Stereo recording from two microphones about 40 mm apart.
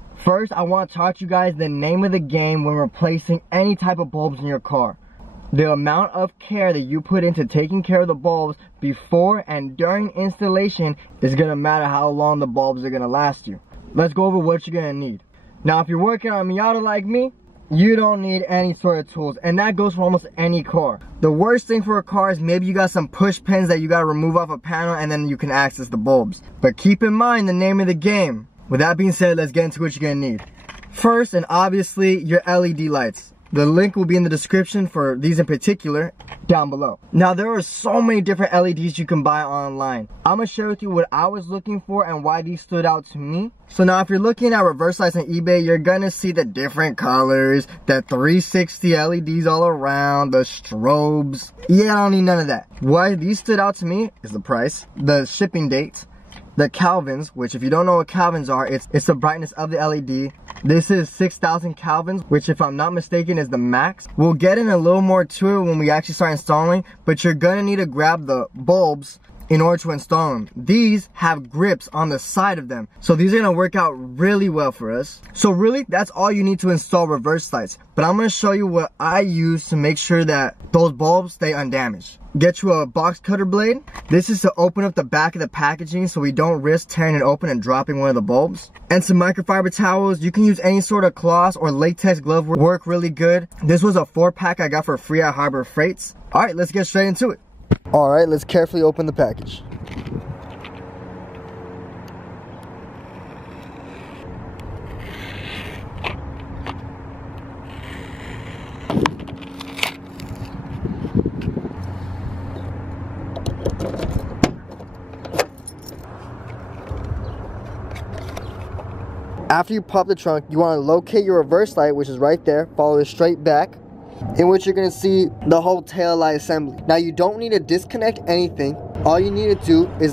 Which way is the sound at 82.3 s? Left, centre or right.
Right.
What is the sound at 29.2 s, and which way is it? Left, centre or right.
Speech, centre.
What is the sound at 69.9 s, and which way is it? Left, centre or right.
Speech, centre.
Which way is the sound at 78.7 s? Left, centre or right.
Right.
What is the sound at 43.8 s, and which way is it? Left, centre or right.
Speech, centre.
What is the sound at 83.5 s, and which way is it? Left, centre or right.
Speech, right.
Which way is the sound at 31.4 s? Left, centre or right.
Centre.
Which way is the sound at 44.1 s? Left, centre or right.
Right.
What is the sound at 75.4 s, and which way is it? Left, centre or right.
Speech, right.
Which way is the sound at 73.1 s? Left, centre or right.
Centre.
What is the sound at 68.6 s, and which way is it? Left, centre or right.
Speech, left.